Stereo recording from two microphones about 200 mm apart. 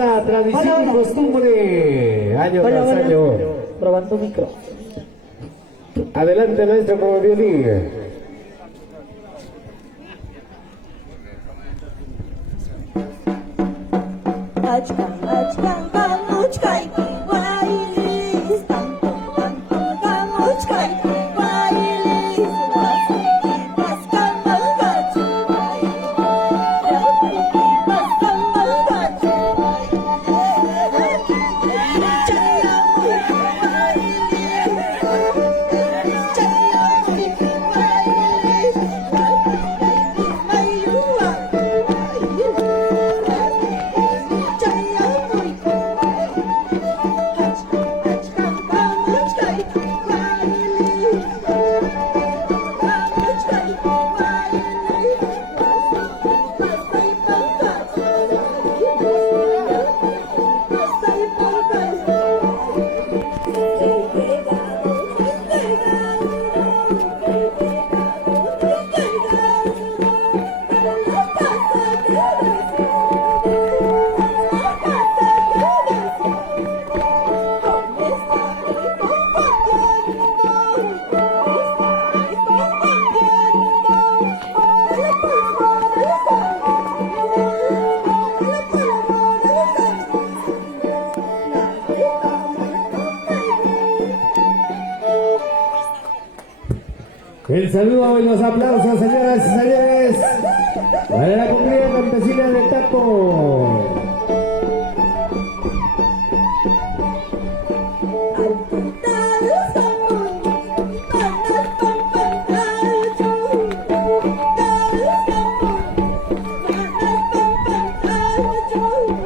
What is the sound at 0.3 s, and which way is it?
A man's voice, 45° right (ahead or behind).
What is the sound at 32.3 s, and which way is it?
Music, 65° right (ahead or behind).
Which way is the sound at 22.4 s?
Centre (ahead or behind).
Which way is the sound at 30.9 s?
50° right (ahead or behind).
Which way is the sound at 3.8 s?
15° right (ahead or behind).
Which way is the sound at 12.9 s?
Centre (ahead or behind).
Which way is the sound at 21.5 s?
15° right (ahead or behind).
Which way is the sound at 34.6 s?
50° right (ahead or behind).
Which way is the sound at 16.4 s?
10° right (ahead or behind).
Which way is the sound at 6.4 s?
55° right (ahead or behind).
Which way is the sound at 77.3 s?
30° right (ahead or behind).